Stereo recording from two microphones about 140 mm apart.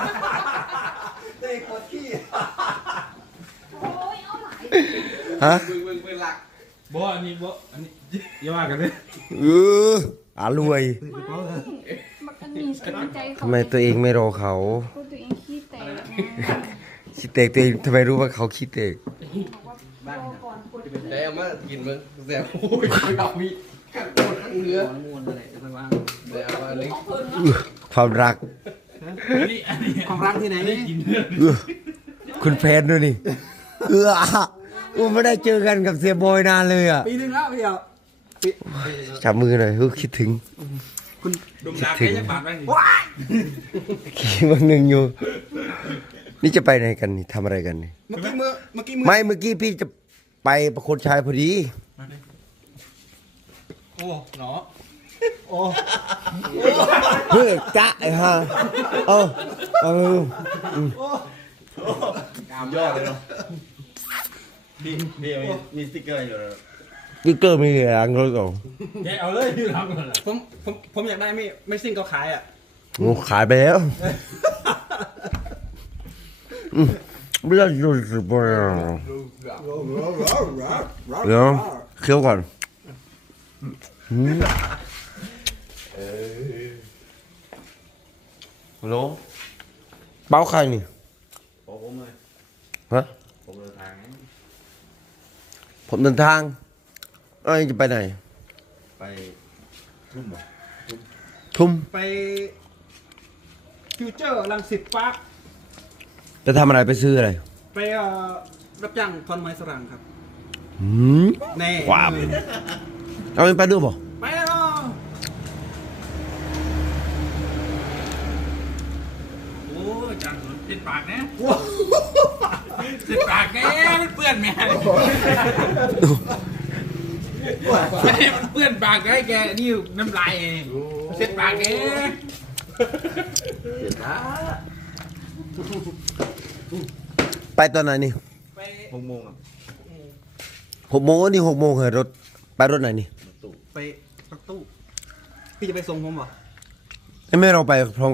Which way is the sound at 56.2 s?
70° right (ahead or behind).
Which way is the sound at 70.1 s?
45° right (ahead or behind).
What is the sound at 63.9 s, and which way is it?
Dog, 30° right (ahead or behind).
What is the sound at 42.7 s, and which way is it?
Speech, 30° right (ahead or behind).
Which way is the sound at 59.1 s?
60° right (ahead or behind).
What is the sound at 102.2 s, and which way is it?
Speech, 45° right (ahead or behind).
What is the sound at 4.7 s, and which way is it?
Chuckle, 35° right (ahead or behind).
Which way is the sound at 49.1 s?
20° right (ahead or behind).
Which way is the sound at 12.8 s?
30° right (ahead or behind).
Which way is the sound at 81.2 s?
15° right (ahead or behind).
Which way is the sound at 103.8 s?
50° right (ahead or behind).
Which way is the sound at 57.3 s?
50° right (ahead or behind).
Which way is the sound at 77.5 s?
25° left (ahead or behind).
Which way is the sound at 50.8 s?
40° right (ahead or behind).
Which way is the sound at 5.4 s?
25° right (ahead or behind).